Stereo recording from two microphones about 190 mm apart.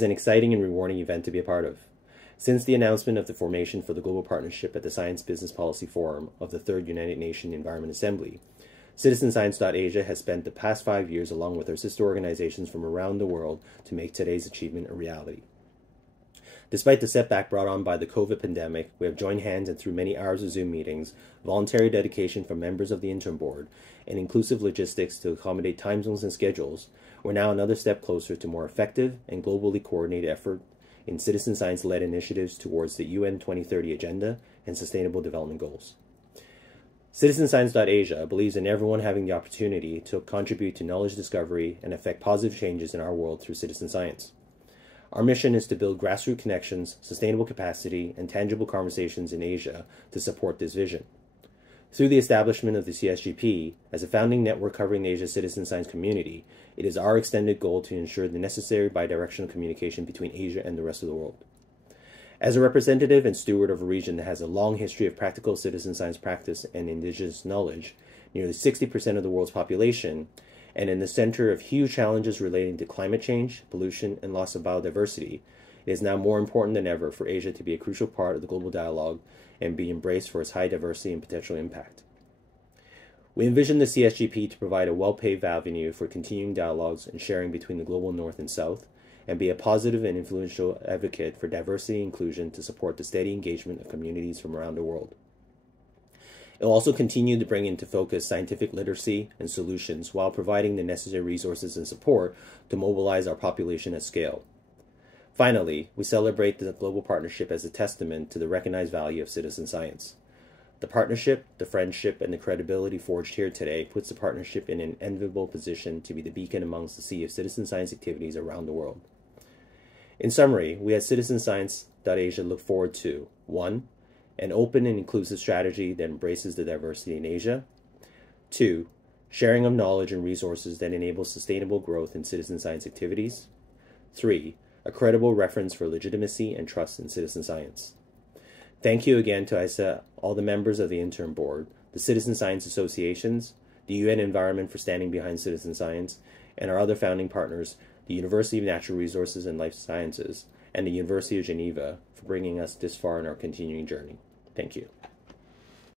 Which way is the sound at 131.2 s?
30° right (ahead or behind).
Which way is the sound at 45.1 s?
10° right (ahead or behind).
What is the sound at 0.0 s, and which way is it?
Speech, 10° right (ahead or behind).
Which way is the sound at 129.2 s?
10° right (ahead or behind).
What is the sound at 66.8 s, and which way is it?
Speech, 10° right (ahead or behind).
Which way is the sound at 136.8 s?
30° right (ahead or behind).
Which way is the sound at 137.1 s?
10° right (ahead or behind).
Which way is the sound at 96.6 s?
10° right (ahead or behind).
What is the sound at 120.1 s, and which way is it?
Speech, 10° right (ahead or behind).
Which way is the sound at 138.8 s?
10° right (ahead or behind).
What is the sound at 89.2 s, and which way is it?
Speech, 10° right (ahead or behind).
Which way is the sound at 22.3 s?
10° right (ahead or behind).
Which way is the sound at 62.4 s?
10° right (ahead or behind).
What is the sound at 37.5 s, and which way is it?
Speech, 10° right (ahead or behind).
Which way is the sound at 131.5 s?
10° right (ahead or behind).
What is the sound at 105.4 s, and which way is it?
Speech, 10° right (ahead or behind).